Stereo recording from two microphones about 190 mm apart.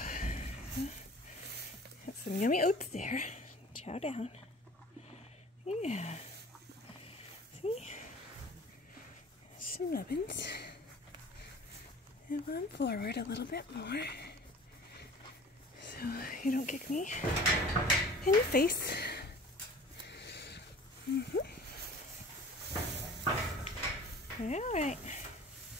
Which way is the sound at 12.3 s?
55° left (ahead or behind).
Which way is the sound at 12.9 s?
55° left (ahead or behind).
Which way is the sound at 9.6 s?
50° left (ahead or behind).